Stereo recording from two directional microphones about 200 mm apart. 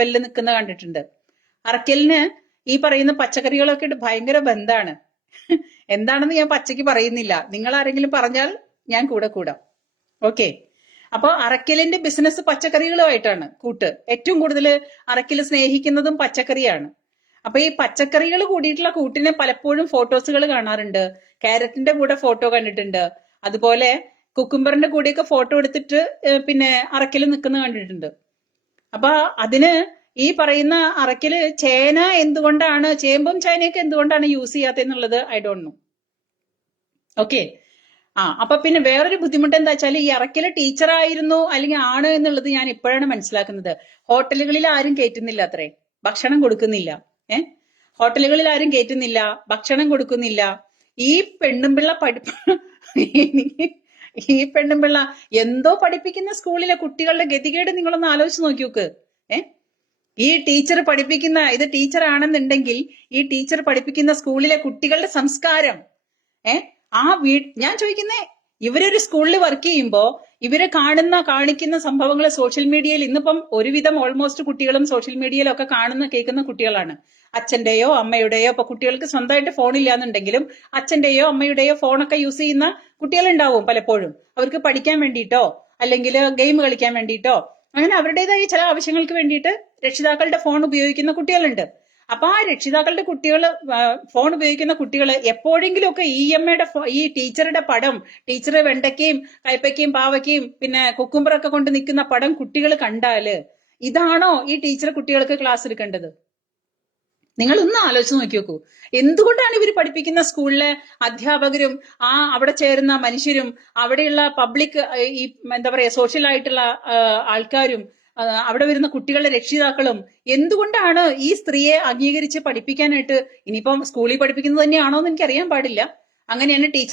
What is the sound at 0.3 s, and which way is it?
A woman's voice, 15° left (ahead or behind).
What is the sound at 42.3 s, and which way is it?
Speech, 15° left (ahead or behind).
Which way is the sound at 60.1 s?
15° left (ahead or behind).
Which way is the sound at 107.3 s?
15° left (ahead or behind).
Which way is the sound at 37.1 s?
15° left (ahead or behind).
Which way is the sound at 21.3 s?
15° left (ahead or behind).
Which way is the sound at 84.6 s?
15° left (ahead or behind).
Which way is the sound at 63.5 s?
15° left (ahead or behind).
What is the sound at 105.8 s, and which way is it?
A woman's voice, 15° left (ahead or behind).